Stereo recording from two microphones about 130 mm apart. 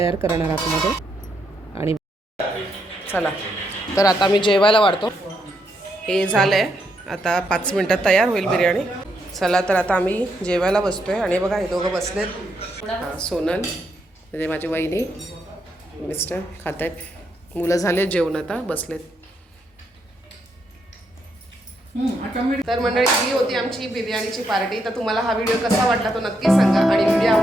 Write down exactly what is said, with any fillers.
तयार करणार आतमध्ये. आणि चला तर आता मी जेवायला वाढतो. हे झालं आहे, आता पाच मिनटात तयार होईल बिर्याणी. चला तर आता आम्ही जेवायला बसतोय. आणि बघा हे दोघं बसलेत, सोनल म्हणजे माझी वहिनी, मिस्टर खात आहेत. मुलं झाले जेवण, आता बसलेत. तर मंडळी ही होती आमची बिर्याणीची पार्टी. तर तुम्हाला हा व्हिडिओ कसा वाटला तो नक्की सांगा. आणि व्हिडिओ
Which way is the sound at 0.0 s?
20° right (ahead or behind).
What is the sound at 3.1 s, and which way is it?
A woman's voice, 15° left (ahead or behind).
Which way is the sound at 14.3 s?
15° left (ahead or behind).